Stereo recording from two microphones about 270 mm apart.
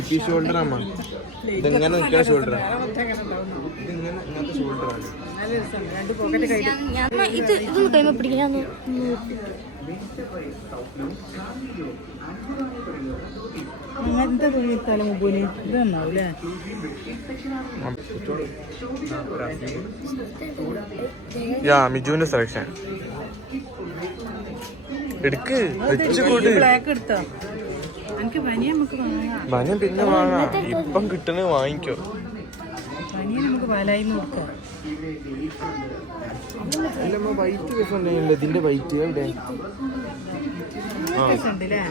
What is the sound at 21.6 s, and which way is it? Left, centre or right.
Speech, centre.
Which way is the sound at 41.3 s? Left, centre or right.
Left.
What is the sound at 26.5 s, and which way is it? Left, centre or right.
Speech, right.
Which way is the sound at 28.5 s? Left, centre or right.
Right.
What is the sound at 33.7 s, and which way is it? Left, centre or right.
Speech, left.